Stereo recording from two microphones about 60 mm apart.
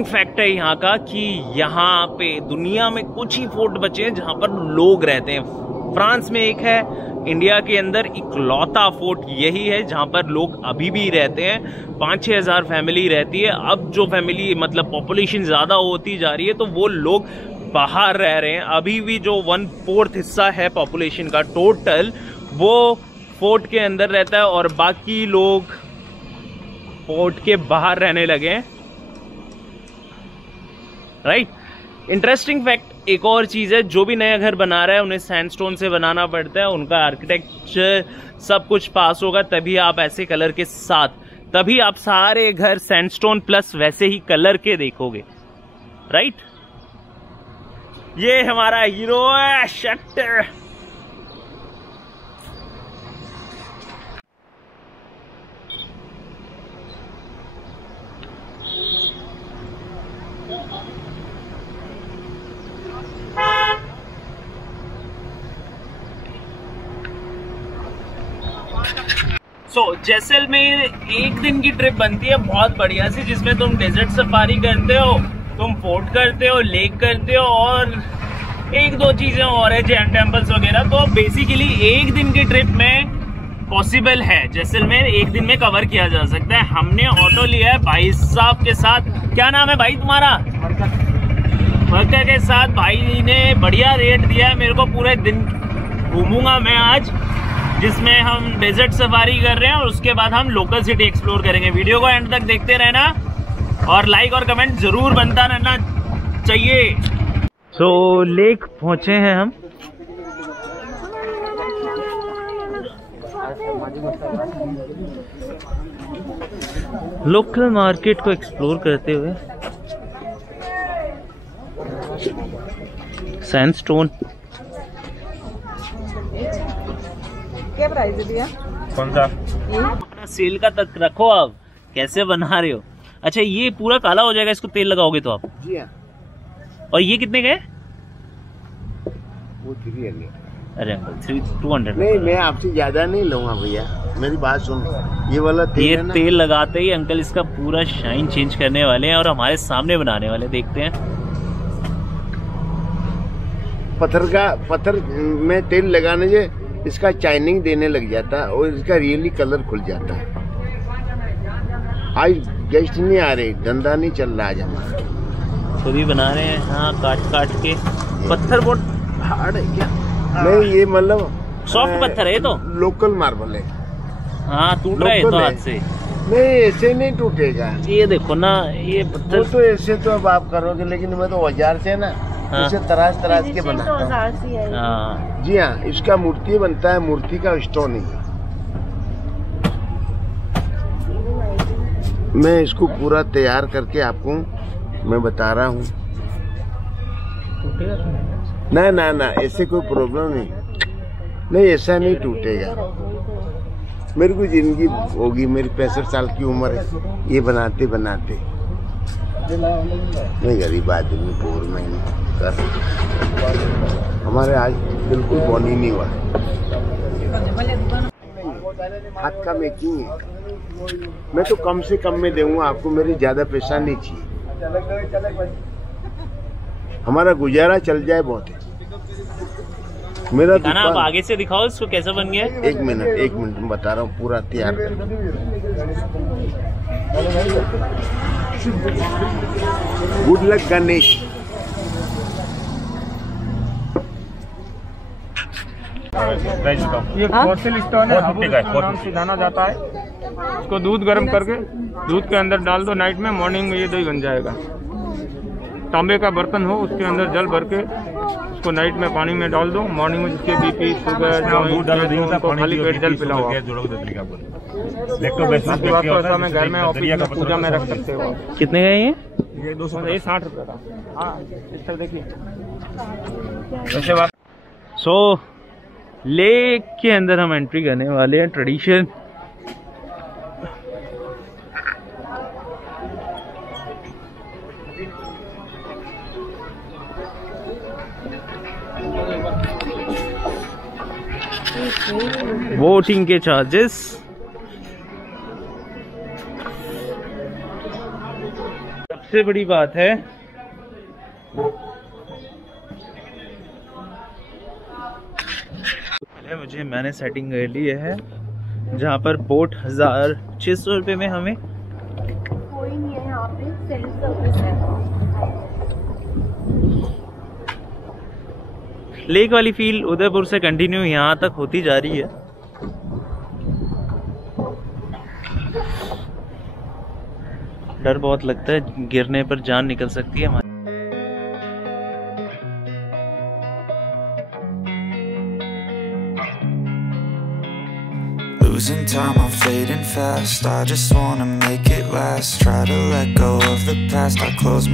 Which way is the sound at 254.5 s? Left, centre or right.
Left.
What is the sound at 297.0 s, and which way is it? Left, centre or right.
Chatter, left.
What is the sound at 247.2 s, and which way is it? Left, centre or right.
Speech, right.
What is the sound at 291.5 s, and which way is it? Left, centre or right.
Music, left.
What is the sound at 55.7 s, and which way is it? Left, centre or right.
Vehicle, left.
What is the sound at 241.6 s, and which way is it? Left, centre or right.
Vehicle, left.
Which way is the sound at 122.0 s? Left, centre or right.
Left.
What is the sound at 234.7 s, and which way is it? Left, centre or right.
Speech, left.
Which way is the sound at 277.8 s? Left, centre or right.
Right.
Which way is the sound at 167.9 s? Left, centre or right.
Left.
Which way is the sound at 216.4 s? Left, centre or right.
Left.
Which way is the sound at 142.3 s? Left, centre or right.
Left.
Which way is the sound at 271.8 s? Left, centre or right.
Right.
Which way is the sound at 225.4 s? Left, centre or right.
Left.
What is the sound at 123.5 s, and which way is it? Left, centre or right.
Speech, right.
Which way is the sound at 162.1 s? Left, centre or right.
Centre.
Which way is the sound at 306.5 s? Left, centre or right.
Centre.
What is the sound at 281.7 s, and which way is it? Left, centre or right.
Frog, left.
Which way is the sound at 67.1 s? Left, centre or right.
Left.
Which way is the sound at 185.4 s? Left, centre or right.
Right.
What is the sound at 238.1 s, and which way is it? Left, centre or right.
Speech, left.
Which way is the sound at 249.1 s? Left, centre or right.
Right.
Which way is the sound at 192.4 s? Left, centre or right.
Right.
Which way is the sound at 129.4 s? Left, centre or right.
Left.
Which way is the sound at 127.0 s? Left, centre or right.
Left.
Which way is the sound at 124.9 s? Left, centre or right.
Left.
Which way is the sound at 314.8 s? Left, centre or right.
Left.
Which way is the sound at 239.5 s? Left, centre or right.
Left.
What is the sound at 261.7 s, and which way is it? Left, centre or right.
A man's voice, left.